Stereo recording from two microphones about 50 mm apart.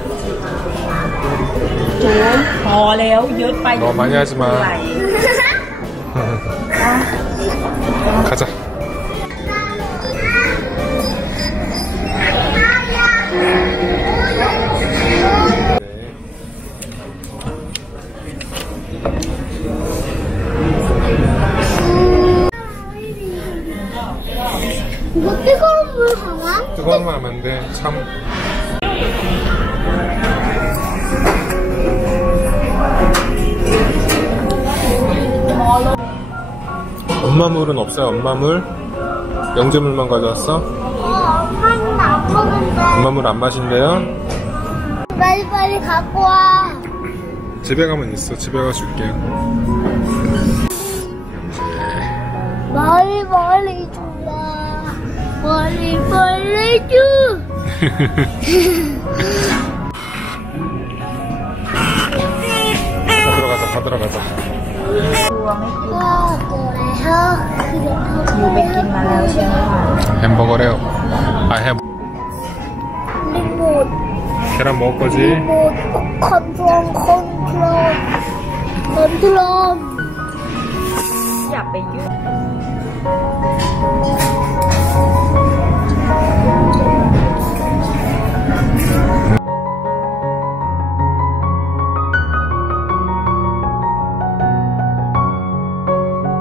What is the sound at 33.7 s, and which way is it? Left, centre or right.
Music, right.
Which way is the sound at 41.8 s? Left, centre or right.
Left.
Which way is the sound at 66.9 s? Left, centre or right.
Centre.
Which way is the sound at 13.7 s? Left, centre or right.
Left.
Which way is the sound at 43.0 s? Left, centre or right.
Right.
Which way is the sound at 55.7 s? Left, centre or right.
Left.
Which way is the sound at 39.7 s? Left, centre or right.
Right.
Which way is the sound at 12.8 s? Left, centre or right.
Left.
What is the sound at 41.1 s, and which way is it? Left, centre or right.
Child singing, left.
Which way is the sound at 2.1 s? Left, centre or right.
Right.